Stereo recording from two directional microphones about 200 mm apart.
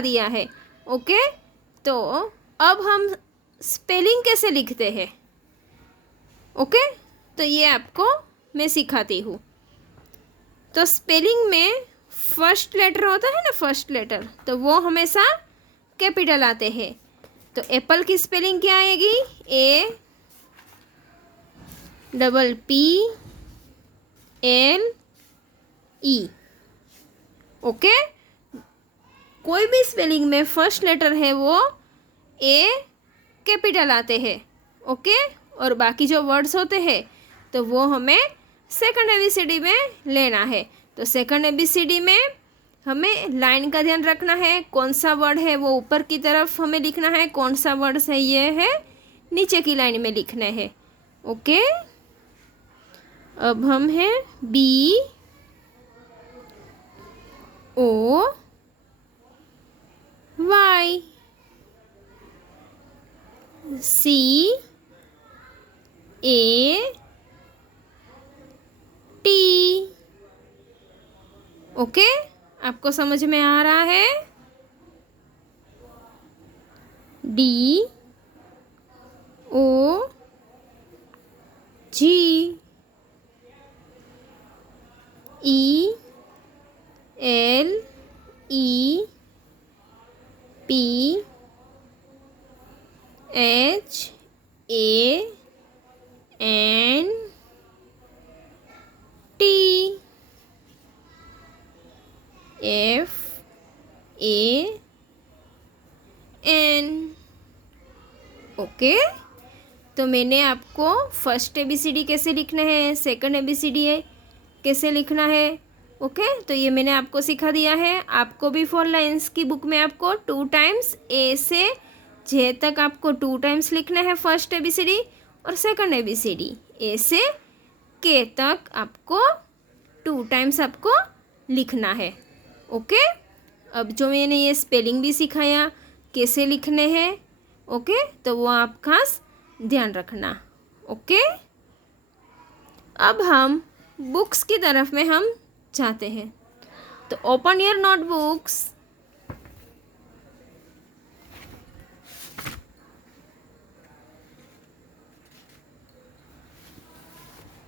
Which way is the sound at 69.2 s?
20° right (ahead or behind).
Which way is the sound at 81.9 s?
15° right (ahead or behind).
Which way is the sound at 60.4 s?
20° right (ahead or behind).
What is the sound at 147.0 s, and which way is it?
A woman's voice, 5° right (ahead or behind).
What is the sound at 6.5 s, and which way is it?
A woman's voice, 15° right (ahead or behind).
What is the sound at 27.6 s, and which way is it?
A child's voice, 15° right (ahead or behind).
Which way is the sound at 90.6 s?
20° right (ahead or behind).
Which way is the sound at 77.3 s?
20° right (ahead or behind).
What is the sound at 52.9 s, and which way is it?
Speech, 20° right (ahead or behind).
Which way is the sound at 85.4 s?
15° right (ahead or behind).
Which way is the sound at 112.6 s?
15° right (ahead or behind).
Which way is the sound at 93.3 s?
20° right (ahead or behind).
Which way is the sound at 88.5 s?
15° right (ahead or behind).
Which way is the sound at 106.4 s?
20° right (ahead or behind).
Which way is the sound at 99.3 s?
20° right (ahead or behind).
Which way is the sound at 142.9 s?
15° right (ahead or behind).